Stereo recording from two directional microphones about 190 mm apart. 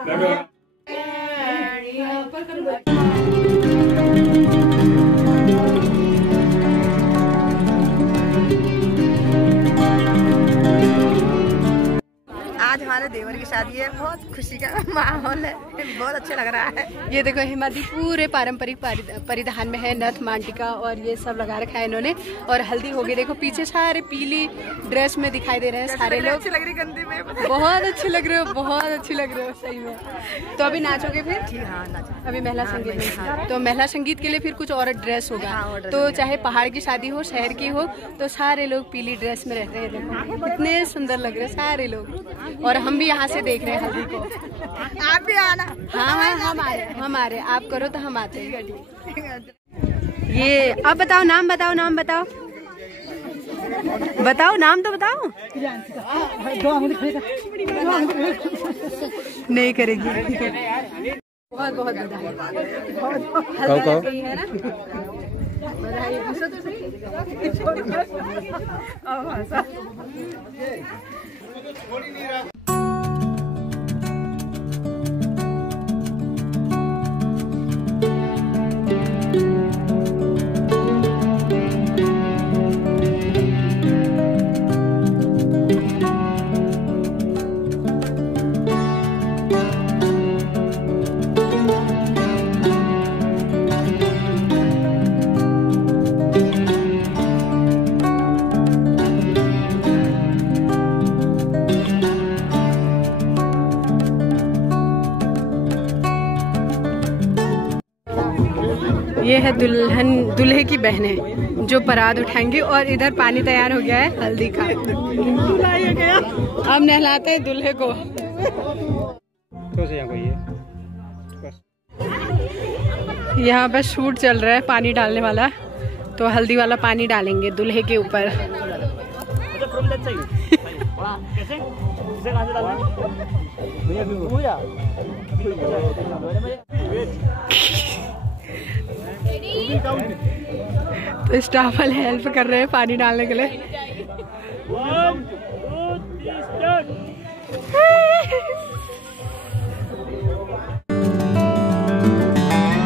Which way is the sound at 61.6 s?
10° right (ahead or behind).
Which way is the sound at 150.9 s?
Centre (ahead or behind).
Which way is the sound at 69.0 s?
Centre (ahead or behind).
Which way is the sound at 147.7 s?
10° right (ahead or behind).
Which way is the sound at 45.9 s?
10° right (ahead or behind).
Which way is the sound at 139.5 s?
30° right (ahead or behind).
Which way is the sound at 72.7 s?
Centre (ahead or behind).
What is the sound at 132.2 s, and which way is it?
Speech, 25° right (ahead or behind).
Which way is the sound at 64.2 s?
10° right (ahead or behind).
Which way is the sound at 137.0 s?
10° right (ahead or behind).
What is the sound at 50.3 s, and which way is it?
Speech, centre (ahead or behind).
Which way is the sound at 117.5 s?
30° left (ahead or behind).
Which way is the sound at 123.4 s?
Centre (ahead or behind).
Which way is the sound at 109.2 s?
10° left (ahead or behind).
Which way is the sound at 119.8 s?
55° left (ahead or behind).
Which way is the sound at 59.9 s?
70° left (ahead or behind).